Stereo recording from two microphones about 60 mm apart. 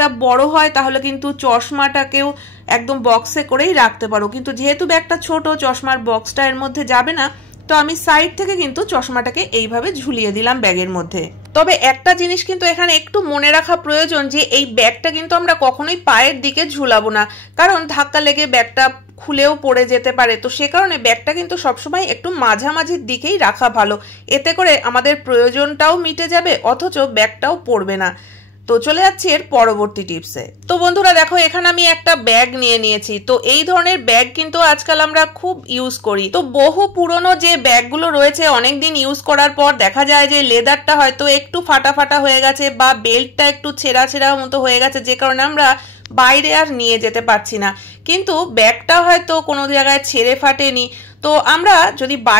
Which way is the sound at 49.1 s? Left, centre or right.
Left.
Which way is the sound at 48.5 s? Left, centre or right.
Left.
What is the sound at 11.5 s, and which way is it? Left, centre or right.
A woman's voice, left.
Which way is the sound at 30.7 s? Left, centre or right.
Left.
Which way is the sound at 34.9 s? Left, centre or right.
Left.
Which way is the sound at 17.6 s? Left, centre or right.
Left.